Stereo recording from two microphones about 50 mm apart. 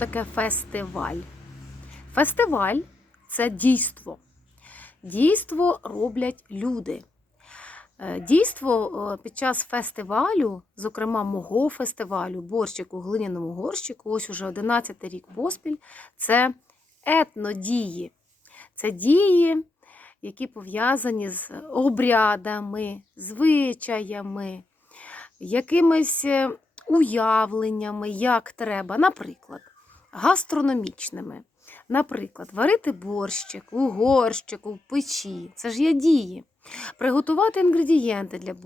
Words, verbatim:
таке фестиваль? Фестиваль – це дійство. Дійство роблять люди. Дійство під час фестивалю, зокрема мого фестивалю «Борщик у глиняному горщику», ось уже одинадцятий рік поспіль, це етнодії. Це дії, які пов'язані з обрядами, звичаями, якимись уявленнями, як треба, наприклад, гастрономічними. Наприклад, варити борщик у горщику, в печі. Це ж є дії. Приготувати інгредієнти для борщику.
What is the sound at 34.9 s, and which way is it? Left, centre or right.
A woman's voice, centre.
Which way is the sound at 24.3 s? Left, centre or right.
Left.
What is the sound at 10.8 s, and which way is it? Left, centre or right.
A woman's voice, left.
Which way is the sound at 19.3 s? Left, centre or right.
Left.